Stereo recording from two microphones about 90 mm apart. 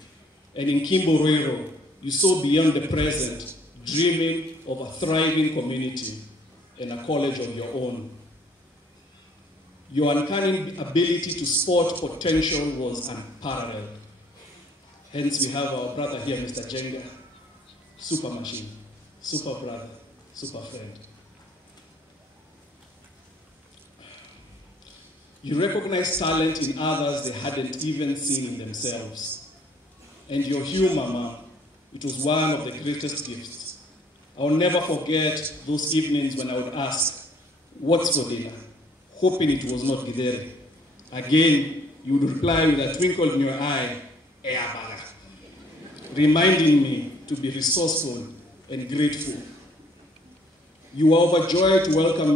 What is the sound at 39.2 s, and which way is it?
A man's voice, 55° left (ahead or behind).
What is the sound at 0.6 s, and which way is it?
A man's voice, 60° left (ahead or behind).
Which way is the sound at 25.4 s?
60° left (ahead or behind).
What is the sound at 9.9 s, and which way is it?
A man's voice, 60° left (ahead or behind).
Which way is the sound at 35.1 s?
60° left (ahead or behind).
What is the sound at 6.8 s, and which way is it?
A man's voice, 65° left (ahead or behind).